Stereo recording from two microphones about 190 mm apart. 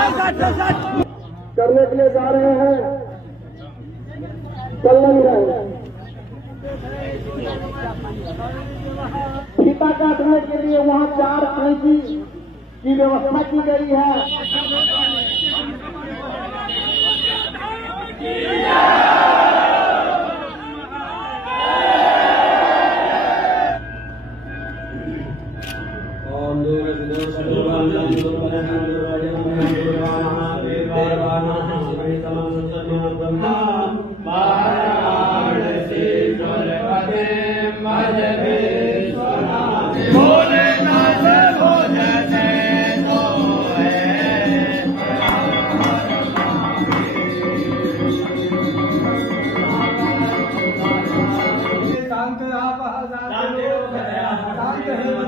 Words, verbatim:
करने के लिए जा रहे हैं, चल नहीं रहे। फीता काटने के लिए वहाँ चार कैंची की व्यवस्था की गई है।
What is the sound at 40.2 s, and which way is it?
Chant, 55° right (ahead or behind).